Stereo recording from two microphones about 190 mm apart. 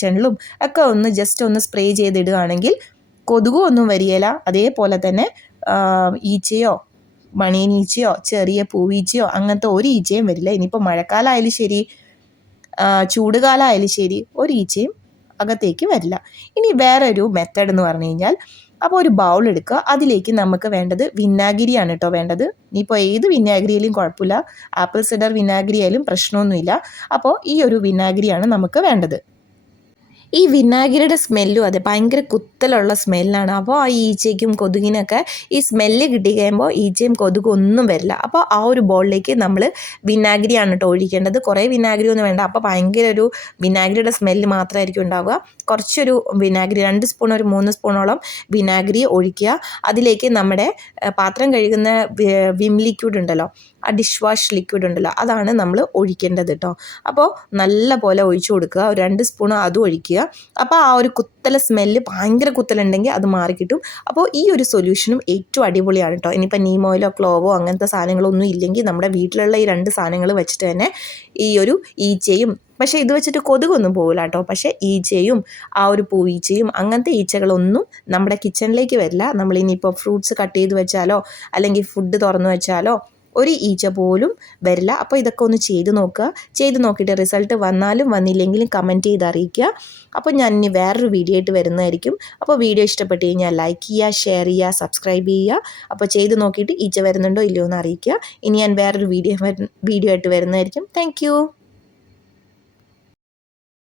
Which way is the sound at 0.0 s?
15° left (ahead or behind).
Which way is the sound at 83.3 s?
20° left (ahead or behind).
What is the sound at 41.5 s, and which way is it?
Speech, 15° left (ahead or behind).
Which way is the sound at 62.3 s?
15° left (ahead or behind).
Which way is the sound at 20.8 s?
15° left (ahead or behind).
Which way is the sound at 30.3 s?
20° left (ahead or behind).